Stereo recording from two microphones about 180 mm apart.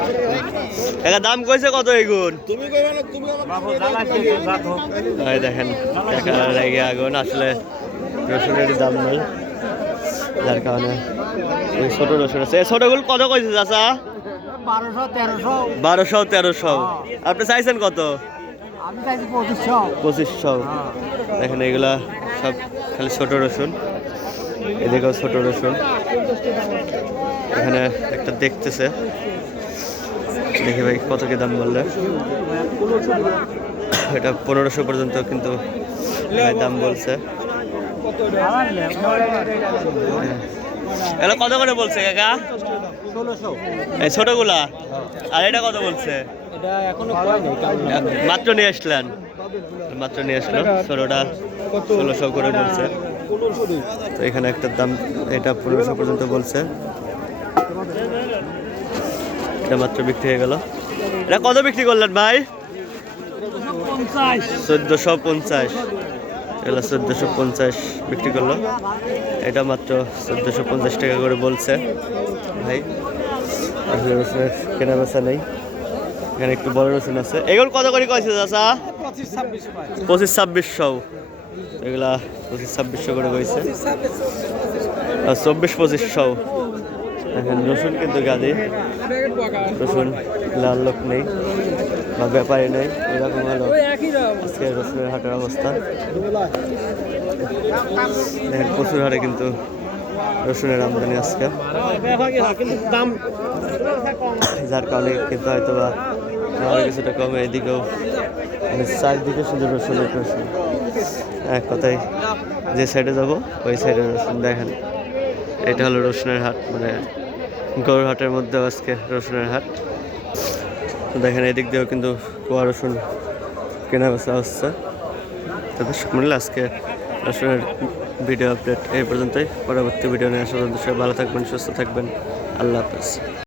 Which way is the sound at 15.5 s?
5° right (ahead or behind).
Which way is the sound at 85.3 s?
5° right (ahead or behind).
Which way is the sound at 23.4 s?
15° right (ahead or behind).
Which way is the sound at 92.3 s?
10° right (ahead or behind).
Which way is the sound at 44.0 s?
Centre (ahead or behind).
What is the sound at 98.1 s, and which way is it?
Speech, 15° right (ahead or behind).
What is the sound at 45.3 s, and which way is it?
Speech, centre (ahead or behind).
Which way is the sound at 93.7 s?
55° left (ahead or behind).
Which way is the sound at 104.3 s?
15° right (ahead or behind).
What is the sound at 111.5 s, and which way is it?
A man's voice, 15° right (ahead or behind).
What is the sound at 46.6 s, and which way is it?
Speech, 30° left (ahead or behind).